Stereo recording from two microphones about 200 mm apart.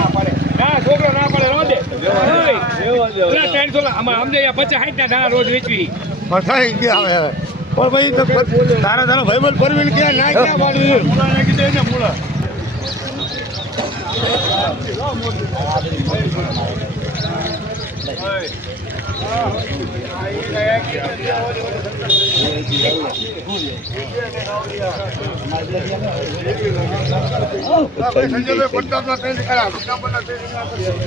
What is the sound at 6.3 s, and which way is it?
A man's voice, 5° left (ahead or behind).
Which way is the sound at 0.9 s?
35° right (ahead or behind).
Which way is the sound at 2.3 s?
30° right (ahead or behind).